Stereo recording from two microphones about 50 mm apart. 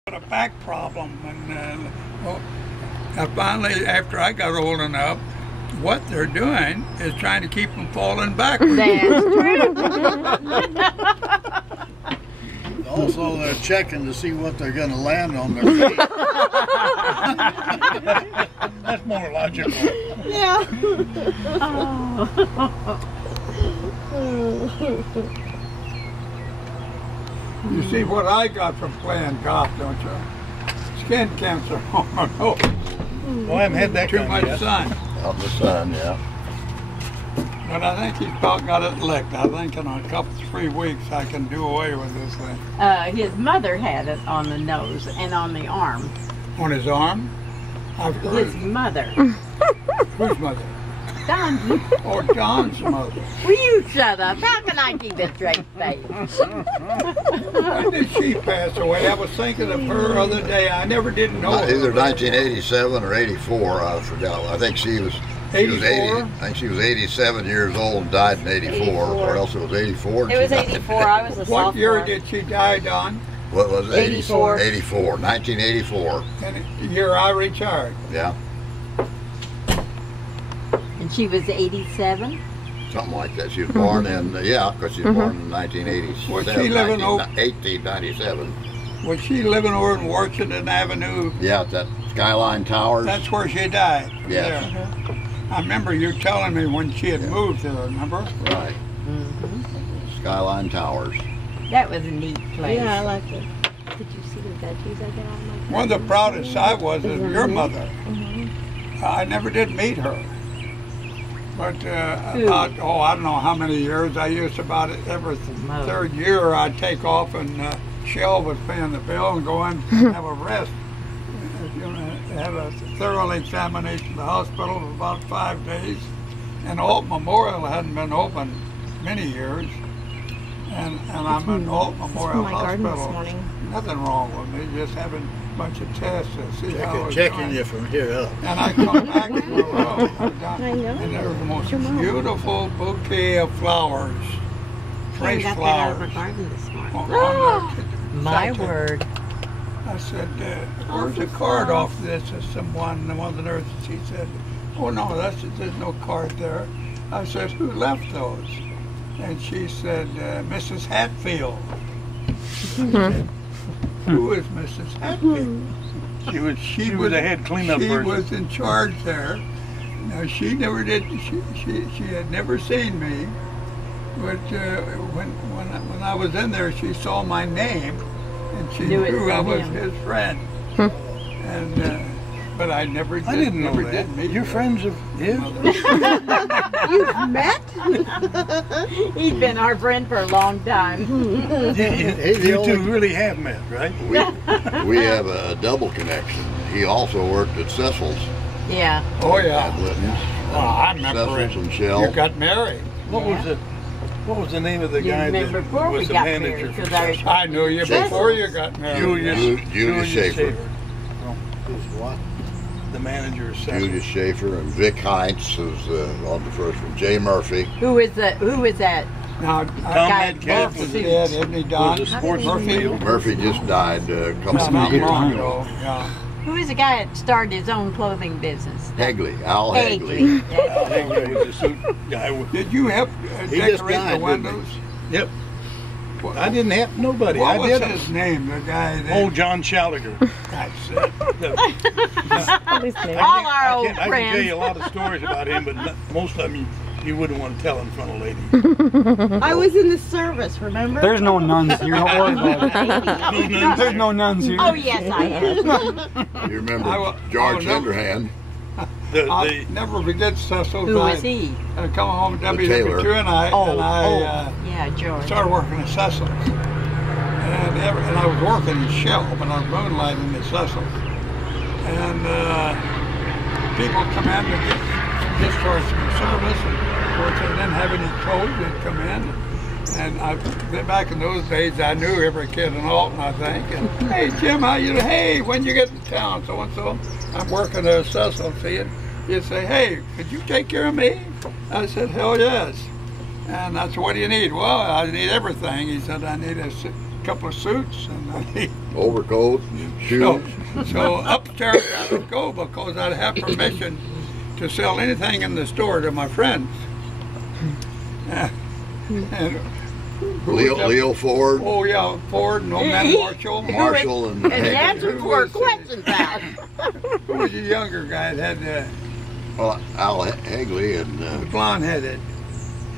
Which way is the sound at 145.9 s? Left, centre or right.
Centre.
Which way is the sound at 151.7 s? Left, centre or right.
Centre.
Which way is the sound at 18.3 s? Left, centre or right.
Left.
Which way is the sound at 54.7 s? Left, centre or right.
Left.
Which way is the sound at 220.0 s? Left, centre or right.
Centre.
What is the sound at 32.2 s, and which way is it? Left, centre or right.
Speech, left.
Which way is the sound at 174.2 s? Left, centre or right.
Centre.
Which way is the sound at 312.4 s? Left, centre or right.
Left.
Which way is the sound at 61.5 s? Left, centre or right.
Centre.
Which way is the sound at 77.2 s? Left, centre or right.
Right.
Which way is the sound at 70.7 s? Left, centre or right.
Centre.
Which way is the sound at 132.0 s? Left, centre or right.
Right.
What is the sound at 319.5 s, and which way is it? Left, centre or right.
Speech, centre.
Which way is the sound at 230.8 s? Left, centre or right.
Right.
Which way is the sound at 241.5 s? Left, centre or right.
Left.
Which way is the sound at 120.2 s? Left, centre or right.
Centre.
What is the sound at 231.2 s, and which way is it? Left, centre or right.
Speech, right.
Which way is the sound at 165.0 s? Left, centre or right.
Right.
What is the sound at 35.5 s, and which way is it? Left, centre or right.
Speech, right.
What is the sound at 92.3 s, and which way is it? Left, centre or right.
Speech, right.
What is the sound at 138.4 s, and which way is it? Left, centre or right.
Speech, left.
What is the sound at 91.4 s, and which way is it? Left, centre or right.
Speech, right.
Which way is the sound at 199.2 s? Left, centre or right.
Left.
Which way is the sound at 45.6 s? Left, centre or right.
Centre.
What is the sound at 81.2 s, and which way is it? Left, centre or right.
Speech, left.